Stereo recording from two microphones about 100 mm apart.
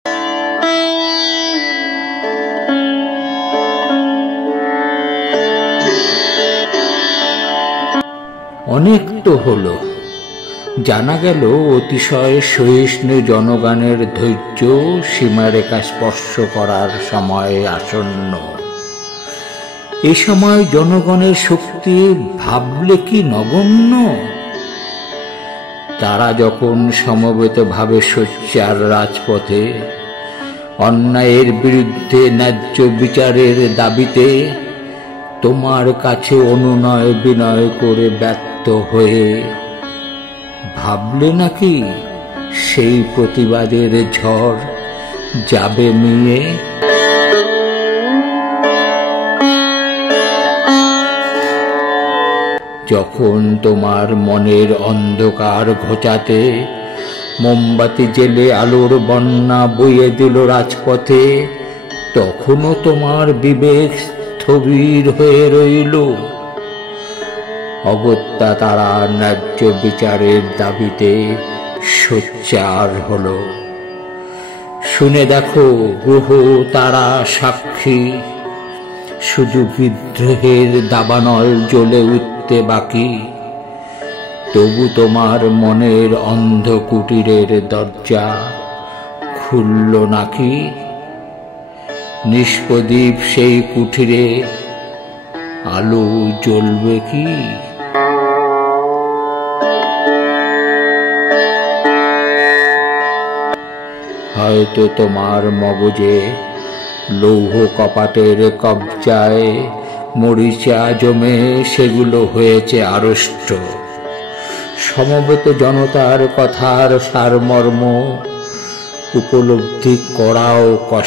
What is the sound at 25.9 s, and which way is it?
Speech, 45° left (ahead or behind).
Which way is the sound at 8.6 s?
50° left (ahead or behind).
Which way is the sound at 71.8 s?
55° left (ahead or behind).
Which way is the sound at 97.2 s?
15° right (ahead or behind).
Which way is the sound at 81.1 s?
40° left (ahead or behind).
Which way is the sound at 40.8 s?
45° left (ahead or behind).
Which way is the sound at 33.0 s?
70° left (ahead or behind).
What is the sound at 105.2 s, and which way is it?
Speech, 40° left (ahead or behind).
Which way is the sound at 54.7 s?
50° left (ahead or behind).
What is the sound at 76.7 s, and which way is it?
Music, 50° left (ahead or behind).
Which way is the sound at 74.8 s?
50° left (ahead or behind).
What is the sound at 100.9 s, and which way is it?
Music, 15° right (ahead or behind).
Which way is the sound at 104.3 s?
45° left (ahead or behind).